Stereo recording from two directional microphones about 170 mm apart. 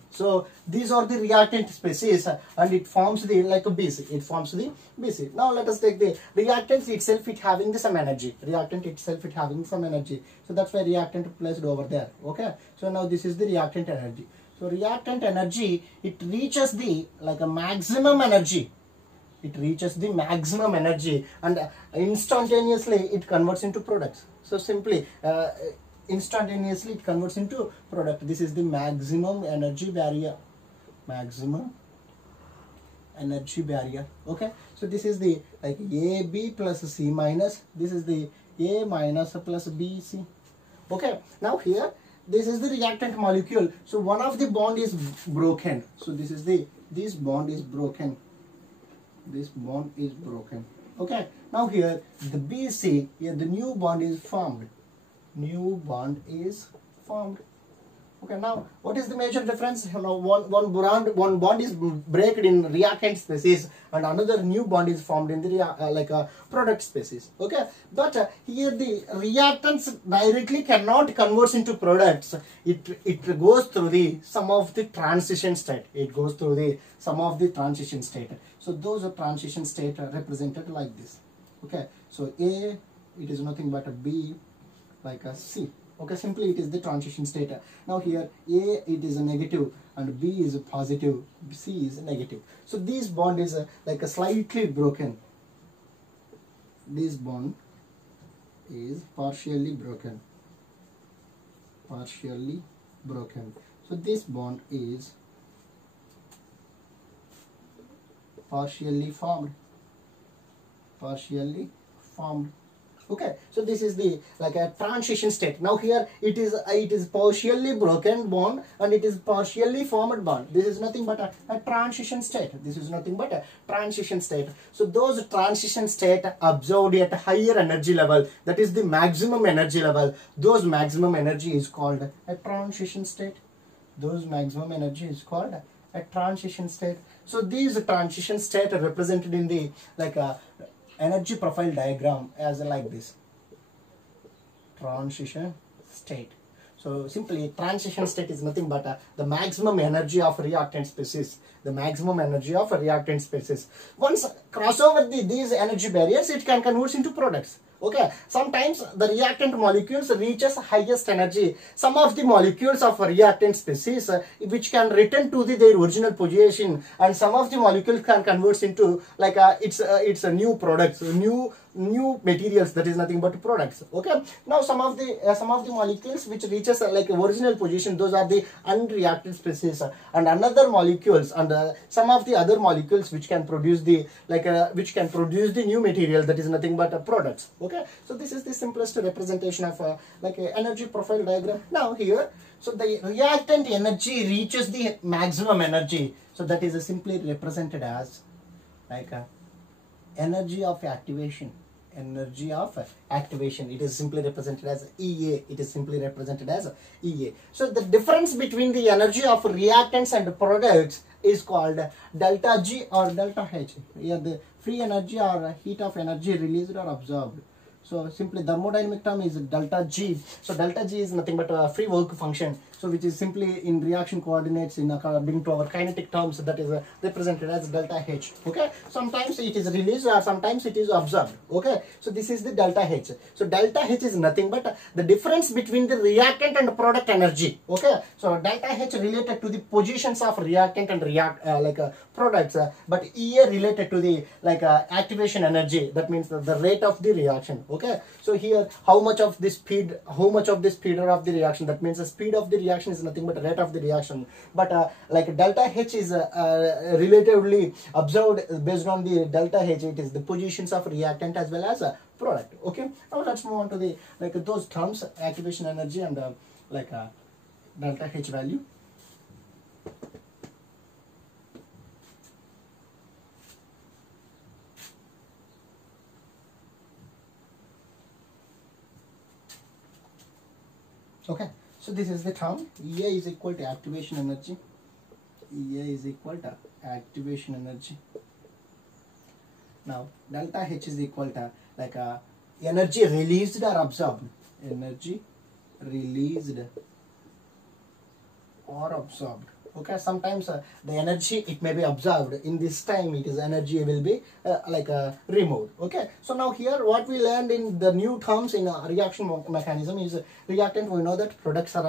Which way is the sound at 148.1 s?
20° right (ahead or behind).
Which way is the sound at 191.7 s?
20° right (ahead or behind).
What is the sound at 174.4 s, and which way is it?
Speech, centre (ahead or behind).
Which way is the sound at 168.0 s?
5° right (ahead or behind).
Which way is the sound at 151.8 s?
10° right (ahead or behind).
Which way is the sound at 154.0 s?
15° right (ahead or behind).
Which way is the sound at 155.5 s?
Centre (ahead or behind).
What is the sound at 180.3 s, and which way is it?
Speech, centre (ahead or behind).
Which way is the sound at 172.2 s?
15° right (ahead or behind).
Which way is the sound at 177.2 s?
10° right (ahead or behind).